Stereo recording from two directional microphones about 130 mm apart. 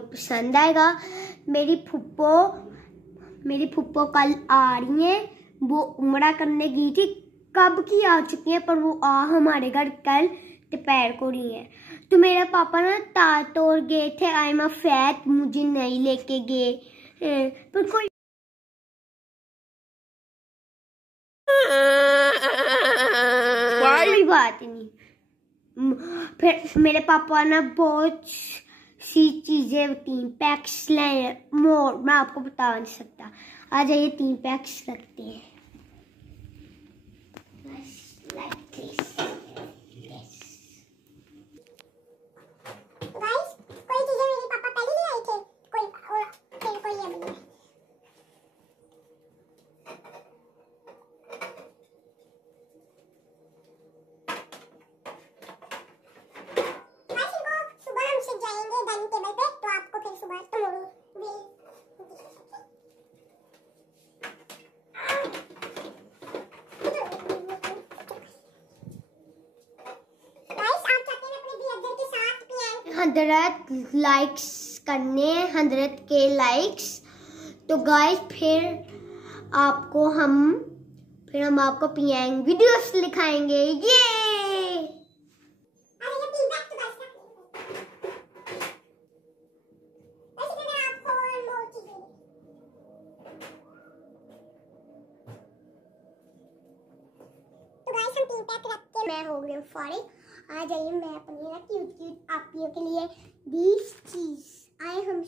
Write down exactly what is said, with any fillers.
पसंद आएगा। मेरी फुप्पो मेरी फुप्पो कल आ रही हैं, वो उमरा करने गई थी, कब की आ चुकी हैं, पर वो आ हमारे घर कल दोपहर को रही है। तो मेरे पापा ना तातोड़ गए थे, आई एम फैट, मुझे नहीं लेके गए, पर कोई कोई बात नहीं। फिर मेरे पापा ना बहुत सी चीजें तीन पैक्स लाए, मोर मैं आपको बता नहीं सकता। आ जाइए तीन पैक्स करते हैं। हंड्रेड लाइक्स करने, हंड्रेड के लाइक्स, तो गाइस फिर आपको हम फिर हम आपको पियांग वीडियोस दिखाएंगे। ये मैं हो गई फारिग, आ जाइए मैं अपनी ना क्यूट क्यूट आपियों के लिए बीस चीज आए हम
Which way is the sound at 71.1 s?
50° left (ahead or behind).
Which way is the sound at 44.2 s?
15° right (ahead or behind).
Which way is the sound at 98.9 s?
5° left (ahead or behind).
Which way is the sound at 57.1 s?
Centre (ahead or behind).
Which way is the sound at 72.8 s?
Centre (ahead or behind).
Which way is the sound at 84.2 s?
Centre (ahead or behind).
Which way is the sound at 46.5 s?
5° left (ahead or behind).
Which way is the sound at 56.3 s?
Centre (ahead or behind).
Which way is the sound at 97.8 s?
50° left (ahead or behind).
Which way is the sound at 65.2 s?
Centre (ahead or behind).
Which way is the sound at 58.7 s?
20° left (ahead or behind).